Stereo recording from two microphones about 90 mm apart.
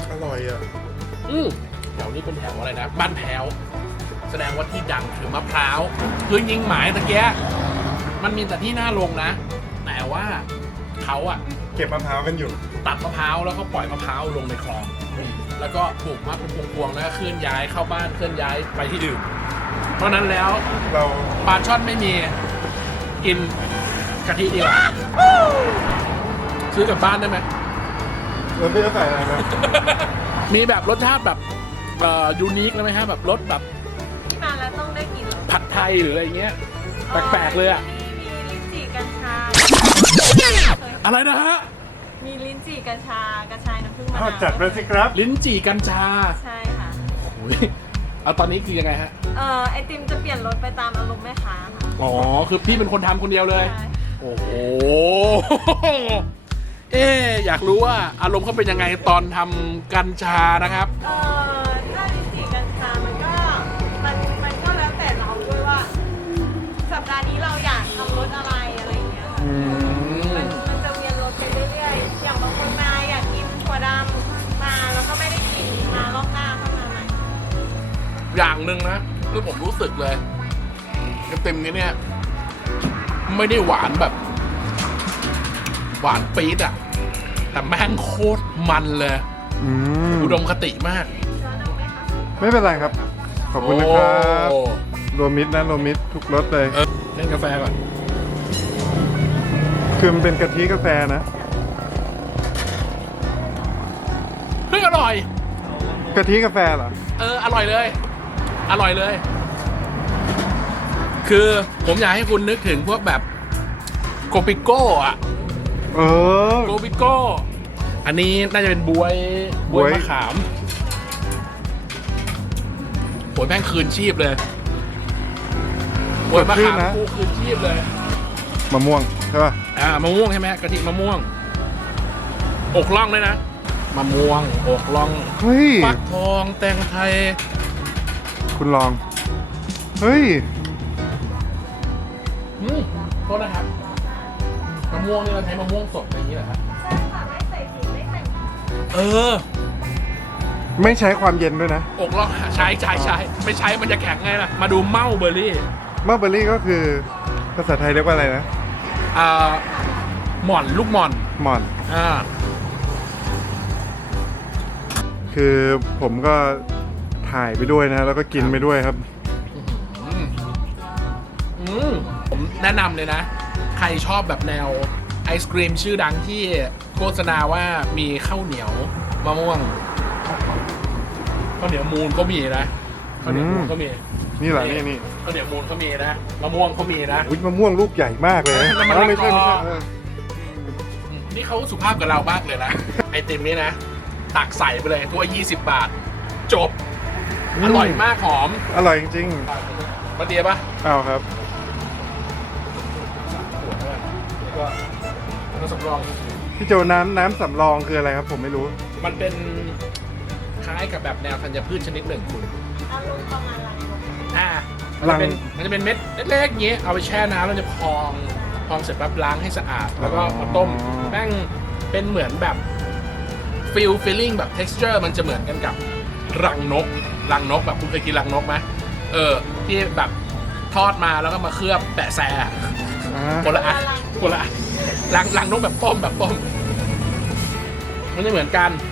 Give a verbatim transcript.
อร่อยอ่ะอืมแถวนี้เป็นแถวอะไรนะบ้านแพ้วแสดงว่าที่ดังคือมะพร้าวคือยิงหมายตะเกียมันมีแต่ที่หน้าลงนะแต่ว่าเขาอะเก็บมะพร้าวกันอยู่ตัดมะพร้าวแล้วก็ปล่อยมะพร้าวลงในคลองแล้วก็ปลูกมะเป็นพวงๆแล้วก็เคลื่อนย้ายเข้าบ้านเคลื่อนย้ายไปที่อื่นเพราะนั้นแล้วเราปลาช่อนไม่มีกินกะทิดีกว่าซื้อกลับบ้านได้ไหมเราไม่ต้องใส่อะไรนะมีแบบรสชาติแบบเอ่อยูนิคนะไหมฮะแบบรสแบบที่มาแล้วต้องได้กินผัดไทยหรืออะไรเงี้ยแปลกๆเลยอ่ะมีลิ้นจี่กัญชาอะไรนะฮะมีลิ้นจี่กัญชากระชายน้ำผึ้งมะนาวจัดไปสิครับลิ้นจี่กัญชาใช่ค่ะโอ้ยเอาตอนนี้คือยังไงฮะเอ่อไอติมจะเปลี่ยนรสไปตามอารมณ์แม่ค้าค่ะอ๋อคือพี่เป็นคนทำคนเดียวเลยโอ้โหเอ๊อยากรู้ว่าอารมณ์เขาเป็นยังไงตอนทำกัญชานะครับเออถ้าลิ้นจี่กัญชามันก็มันมันก็แล้วแต่เราด้วยว่าสัปดาห์นี้เราอยากทำรสอะไรอะไรอย่างเงี้ยมันมันจะเวียนรสไปเรื่อยๆอย่างบางคนมาอยากกินถั่วดำมาแล้วก็ไม่ได้กินมารอบหน้าเข้ามาใหม่อย่างหนึ่งนะคือผมรู้สึกเลยเต็มนี้เนี่ยไม่ได้หวานแบบหวานปี๊ดอะแต่แม่งโคตรมันเลยอุดมคติมากไม่เป็นไรครับขอบคุณนะครับโรมิดนะโรมิดทุกรสเลยเล่นกาแฟก่อนคือมันเป็นกะทิกาแฟนะเฮ้ยอร่อยกะทิกาแฟเหรอเอออร่อยเลยอร่อยเลยคือผมอยากให้คุณนึกถึงพวกแบบโกปิโก้อะเออโกปิโก้อันนี้น่าจะเป็นบวยบวยมะขามโหยแม่งคืนชีพเลยบวยมะขามกูคืนชีพเลยมะม่วงใช่ป่ะอ่ามะม่วงใช่ไหมกะทิมะม่วงอกล่องเลยนะมะม่วงอกล่องฟักทองแตงไทยคุณลองเฮ้ยอืมโทษนะครับมะม่วงนี่เราใช้มะม่วงสดอย่างนี้เหรอครับใช่ค่ะไม่ใส่สีไม่ใส่เออไม่ใช้ความเย็นด้วยนะอกล่องใช้ใช้ใช้ไม่ใช้มันจะแข็งไงล่ะมาดูเม่าเบอร์รี่เม่าเบอร์รี่ก็คือภาษาไทยเรียกว่าอะไรนะอ่าหม่อนลูกหม่อนหม่อนอ่าคือผมก็ถ่ายไปด้วยนะแล้วก็กินไปด้วยครับอืมผมแนะนำเลยนะใครชอบแบบแนวไอศกรีมชื่อดังที่โฆษณาว่ามีข้าวเหนียวมะม่วงข้าวเหนียวมูนก็มีนะข้าวเหนียวมูนก็มีนี่แหละนี่นี่ข้าวเหนียวมูนก็มีนะมะม่วงเขามีนะอุ้ยมะม่วงลูกใหญ่มากเลยไม่ใช่ไม่ใช่นี่เขาสุภาพกับเรามากเลยนะไอติมนี้นะตักใส่ไปเลยถ้วยยี่สิบบาทจบอร่อยมากหอมอร่อยจริงๆมาเดียบปะเอาครับน้ำสำรองพี่โจน้ำน้ำสำรองคืออะไรครับผมไม่รู้มันเป็นคล้ายกับแบบแนวธัญพืชชนิดหนึ่งคุณอารมณ์ประมาณอะไรอ่ามันจะเป็นมันจะเป็นเม็ดเล็กๆอย่างเงี้ยเอาไปแช่น้ำแล้วจะพองพองเสร็จปั๊บล้างให้สะอาดแล้วก็มาต้มแม่งเป็นเหมือนแบบฟีลฟีลลิ่งแบบ texture มันจะเหมือนกันกับรังนกรังนกแบบคุณเคยกินรังนกไหมเออที่แบบทอดมาแล้วก็มาเคลือบแปะแซคนละอันคนละอันรังรังนกแบบต้มแบบต้มมันจะเหมือนกัน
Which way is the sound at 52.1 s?
20° right (ahead or behind).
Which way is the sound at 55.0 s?
20° left (ahead or behind).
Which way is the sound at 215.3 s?
Centre (ahead or behind).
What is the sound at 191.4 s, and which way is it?
Speech, 20° right (ahead or behind).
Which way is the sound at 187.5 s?
20° left (ahead or behind).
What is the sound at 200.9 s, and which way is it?
Speech, 15° left (ahead or behind).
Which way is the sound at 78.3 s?
5° right (ahead or behind).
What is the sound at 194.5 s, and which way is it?
Speech, 20° right (ahead or behind).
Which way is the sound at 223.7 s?
Centre (ahead or behind).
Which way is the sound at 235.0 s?
15° right (ahead or behind).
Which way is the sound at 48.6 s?
30° right (ahead or behind).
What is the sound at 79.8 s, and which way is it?
Speech, 5° right (ahead or behind).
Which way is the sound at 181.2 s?
20° left (ahead or behind).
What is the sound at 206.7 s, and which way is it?
Speech, 5° right (ahead or behind).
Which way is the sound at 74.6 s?
20° right (ahead or behind).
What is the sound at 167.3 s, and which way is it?
Speech, 15° left (ahead or behind).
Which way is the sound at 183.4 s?
20° left (ahead or behind).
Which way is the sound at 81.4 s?
Centre (ahead or behind).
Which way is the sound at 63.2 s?
25° right (ahead or behind).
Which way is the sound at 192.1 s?
Centre (ahead or behind).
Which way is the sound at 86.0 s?
Centre (ahead or behind).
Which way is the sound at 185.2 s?
20° right (ahead or behind).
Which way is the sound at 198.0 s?
15° left (ahead or behind).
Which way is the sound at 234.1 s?
20° left (ahead or behind).